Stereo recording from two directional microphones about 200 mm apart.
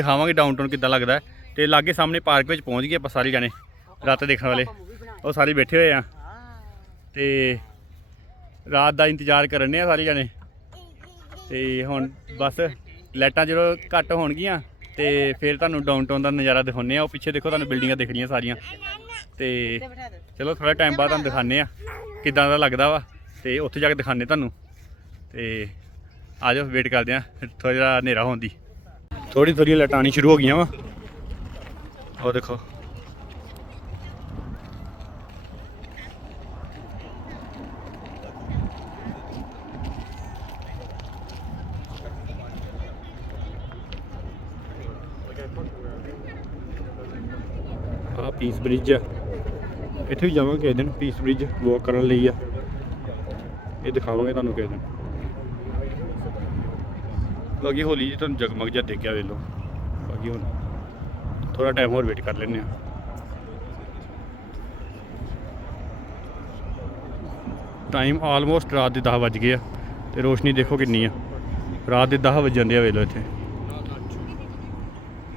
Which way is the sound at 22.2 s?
5° right (ahead or behind).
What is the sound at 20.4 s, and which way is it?
Speech, 5° right (ahead or behind).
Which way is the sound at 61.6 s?
Centre (ahead or behind).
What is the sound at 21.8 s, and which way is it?
Speech, 5° left (ahead or behind).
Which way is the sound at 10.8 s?
15° left (ahead or behind).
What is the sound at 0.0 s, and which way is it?
Speech, centre (ahead or behind).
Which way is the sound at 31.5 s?
Centre (ahead or behind).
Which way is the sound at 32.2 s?
5° left (ahead or behind).